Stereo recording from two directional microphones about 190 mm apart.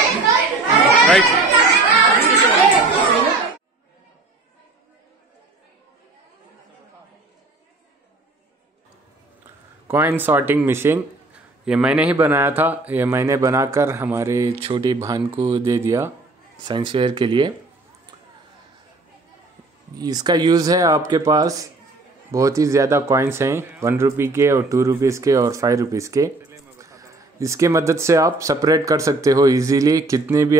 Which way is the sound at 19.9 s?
20° right (ahead or behind).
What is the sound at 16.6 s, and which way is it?
Speech, 25° right (ahead or behind).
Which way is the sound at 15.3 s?
30° right (ahead or behind).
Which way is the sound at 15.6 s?
15° right (ahead or behind).